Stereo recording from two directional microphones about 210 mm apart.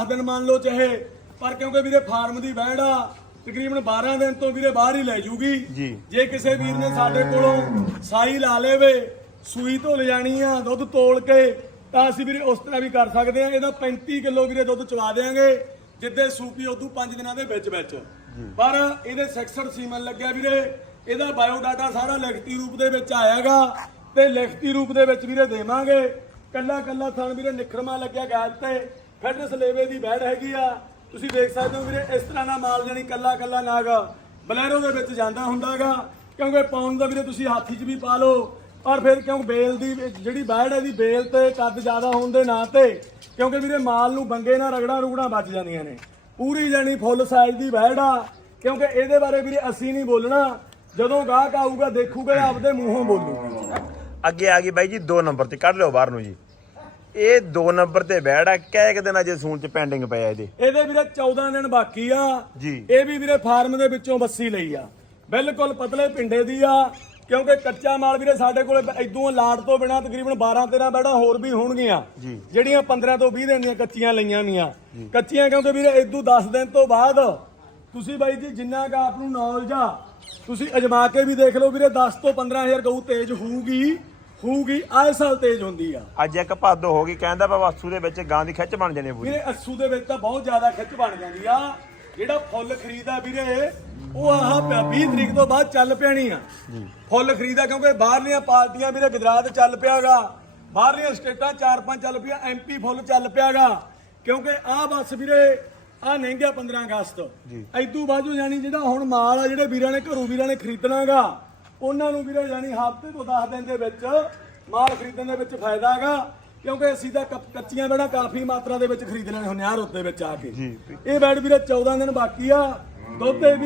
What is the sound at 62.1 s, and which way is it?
Speech, 30° left (ahead or behind).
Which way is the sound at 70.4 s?
35° left (ahead or behind).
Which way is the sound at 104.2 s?
35° right (ahead or behind).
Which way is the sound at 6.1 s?
35° right (ahead or behind).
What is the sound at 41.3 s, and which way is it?
Music, 25° left (ahead or behind).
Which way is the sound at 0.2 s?
30° right (ahead or behind).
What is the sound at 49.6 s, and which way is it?
A man's voice, 10° left (ahead or behind).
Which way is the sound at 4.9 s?
30° right (ahead or behind).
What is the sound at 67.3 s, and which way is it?
A man's voice, centre (ahead or behind).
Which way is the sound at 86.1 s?
10° right (ahead or behind).